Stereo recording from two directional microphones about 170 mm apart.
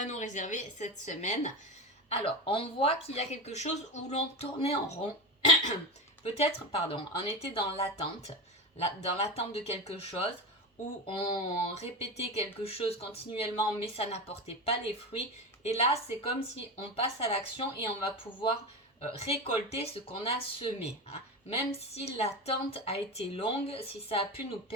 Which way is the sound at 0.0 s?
45° left (ahead or behind).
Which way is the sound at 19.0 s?
40° left (ahead or behind).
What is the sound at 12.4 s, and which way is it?
Speech, 35° left (ahead or behind).